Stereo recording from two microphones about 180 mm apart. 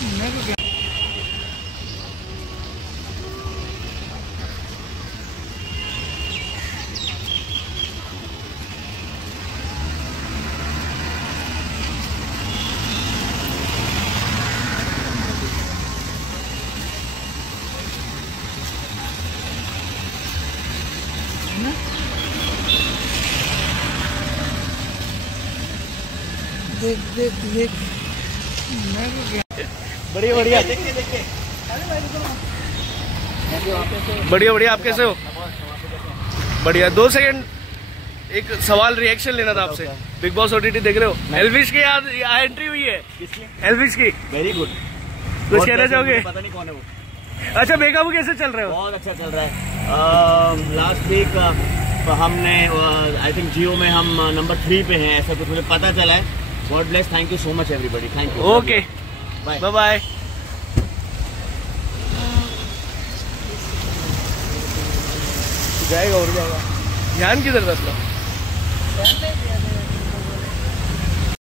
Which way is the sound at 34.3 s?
15° left (ahead or behind).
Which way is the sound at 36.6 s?
Centre (ahead or behind).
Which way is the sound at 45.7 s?
15° left (ahead or behind).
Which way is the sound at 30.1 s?
15° left (ahead or behind).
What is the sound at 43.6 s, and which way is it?
Speech, 15° left (ahead or behind).